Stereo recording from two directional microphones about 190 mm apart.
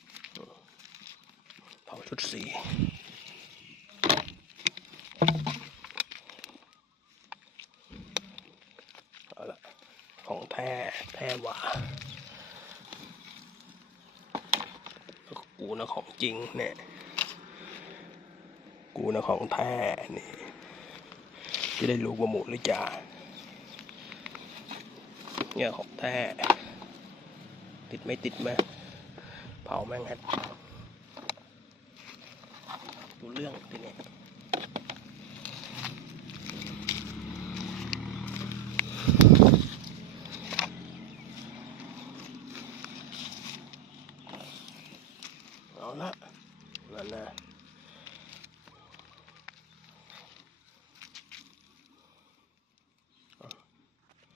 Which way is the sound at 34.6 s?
40° right (ahead or behind).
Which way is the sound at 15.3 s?
5° right (ahead or behind).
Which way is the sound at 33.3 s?
5° right (ahead or behind).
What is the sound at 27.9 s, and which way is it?
Speech, centre (ahead or behind).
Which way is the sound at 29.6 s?
5° right (ahead or behind).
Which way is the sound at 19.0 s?
Centre (ahead or behind).